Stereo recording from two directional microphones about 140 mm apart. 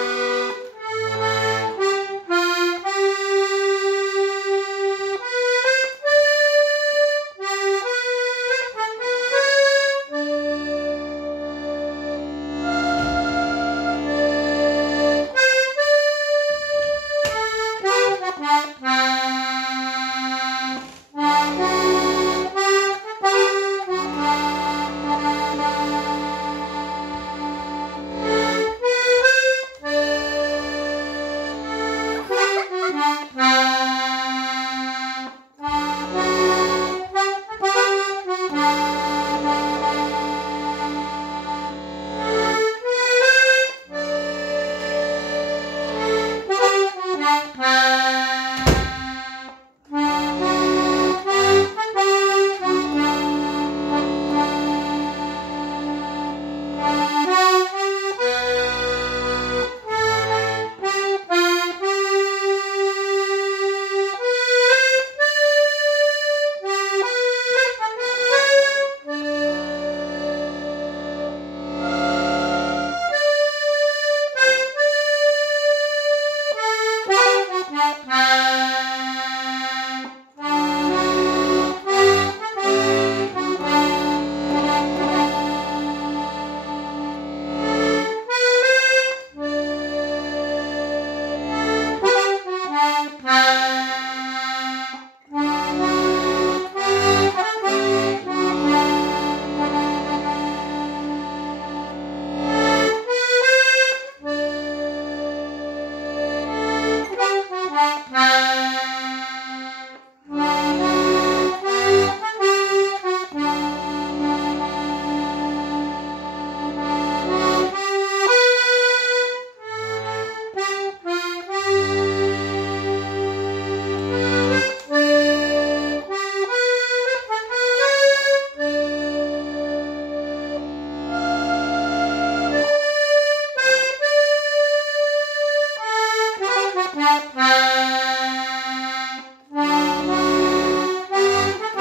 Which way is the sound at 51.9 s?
10° left (ahead or behind).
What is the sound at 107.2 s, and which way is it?
Accordion, 10° left (ahead or behind).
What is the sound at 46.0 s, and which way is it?
Accordion, 15° left (ahead or behind).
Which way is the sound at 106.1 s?
15° left (ahead or behind).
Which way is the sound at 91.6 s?
15° left (ahead or behind).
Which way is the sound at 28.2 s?
15° left (ahead or behind).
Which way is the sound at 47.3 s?
10° left (ahead or behind).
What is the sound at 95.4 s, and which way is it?
Accordion, 10° left (ahead or behind).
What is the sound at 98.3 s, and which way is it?
Music, 10° left (ahead or behind).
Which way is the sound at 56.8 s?
10° left (ahead or behind).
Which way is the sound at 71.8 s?
20° left (ahead or behind).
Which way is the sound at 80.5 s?
10° left (ahead or behind).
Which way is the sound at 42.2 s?
15° left (ahead or behind).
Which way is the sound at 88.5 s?
15° left (ahead or behind).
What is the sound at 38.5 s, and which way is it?
Music, 10° left (ahead or behind).